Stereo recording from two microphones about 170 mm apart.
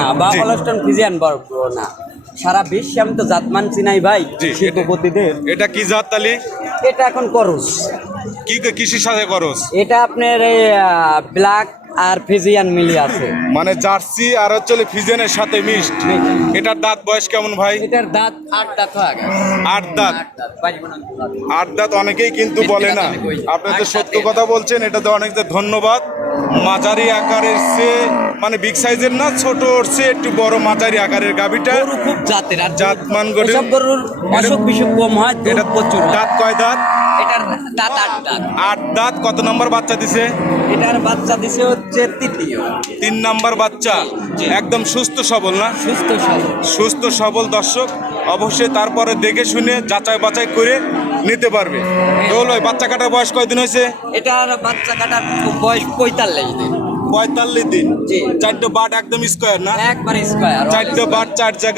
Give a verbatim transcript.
বা Holstein Friesian বড় না, সারা বিশ্বে আমি তো জাতমান চিনাই ভাই শিল্পপতিদের। এটা কি জাত তালি? এটা এখন করস। কি কৃষির সাথে করস? এটা আপনার এই ব্ল্যাক আর ফ্রিজিয়ান মিলি আছে, মানে জার্সি আর হচ্ছে ফ্রিজিয়ানের সাথে মিক্সড। এটার দাঁত বয়স কেমন ভাই? এটার দাঁত আট দাঁত হয়। আট দাঁত? আট দাঁত অনেকেই কিন্তু বলে না, আপনি তো সত্য কথা বলছেন। এটাতে অনেক ধন্যবাদ। মাঝারি আকারের সে মানে বিগ সাইজের না, ছোট সে একটু বড় মাঝারি আকারের গাভীটা খুব জাতের আর জাতমান গরু। সব গরুর অসুখ বিসুখ কম হয়। এটা প্রচুর। দাঁত কয় দাঁত? এটার দাঁত আট দাঁত। আট দাঁত। কত নম্বর বাচ্চা দিছে? এটার বাচ্চা দিছে হচ্ছে তৃতীয়, তিন নম্বর বাচ্চা। একদম সুস্থ সবল না? সুস্থ সবল, সুস্থ সবল। দর্শক অবশ্যই তারপরে দেখে শুনে যাচাই বাছাই করে নিতে পারবে। বাচ্চা কাটার বয়স কয়দিন হয়েছে? এটার বাচ্চা কাটার বয়স পঁয়তাল্লিশ দিন। পঁয়তাল্লিশ দিন। চারটে বাট একদম স্কোয়ার না? একবার স্কোয়ার। চারটে বাট চার জায়গায়।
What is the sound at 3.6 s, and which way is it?
A man's voice, 10° right (ahead or behind).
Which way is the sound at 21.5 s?
10° right (ahead or behind).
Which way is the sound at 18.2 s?
30° left (ahead or behind).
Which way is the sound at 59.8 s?
Centre (ahead or behind).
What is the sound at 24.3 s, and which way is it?
A man's voice, 20° right (ahead or behind).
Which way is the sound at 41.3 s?
30° right (ahead or behind).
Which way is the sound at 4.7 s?
55° left (ahead or behind).